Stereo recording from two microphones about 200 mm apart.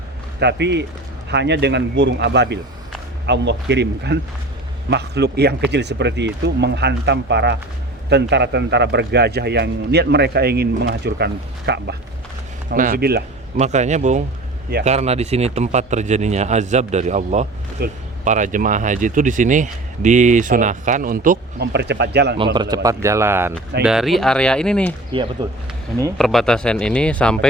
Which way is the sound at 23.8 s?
Centre (ahead or behind).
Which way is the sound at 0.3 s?
60° right (ahead or behind).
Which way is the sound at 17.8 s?
50° right (ahead or behind).